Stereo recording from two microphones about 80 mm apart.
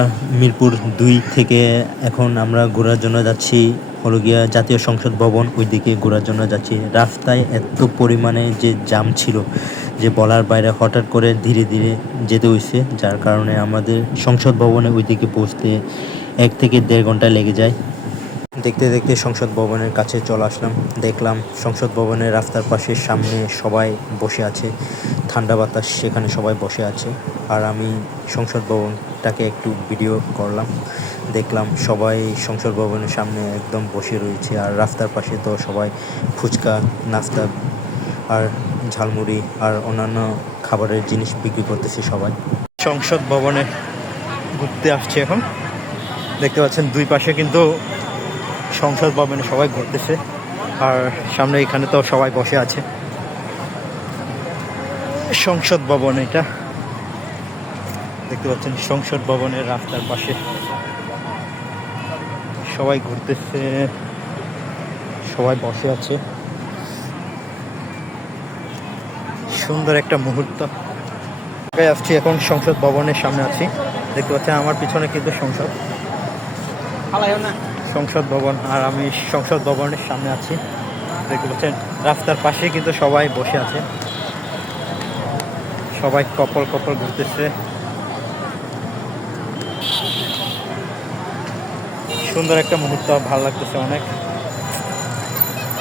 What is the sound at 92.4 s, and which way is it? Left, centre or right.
Speech, centre.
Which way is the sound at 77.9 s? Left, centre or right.
Right.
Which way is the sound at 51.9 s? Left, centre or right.
Right.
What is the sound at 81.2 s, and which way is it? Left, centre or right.
Speech, centre.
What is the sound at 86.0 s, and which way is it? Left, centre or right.
Speech, centre.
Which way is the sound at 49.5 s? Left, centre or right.
Right.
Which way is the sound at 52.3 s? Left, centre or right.
Right.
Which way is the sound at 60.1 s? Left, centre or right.
Right.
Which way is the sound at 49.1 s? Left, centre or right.
Centre.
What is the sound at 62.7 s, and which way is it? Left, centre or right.
Speech, centre.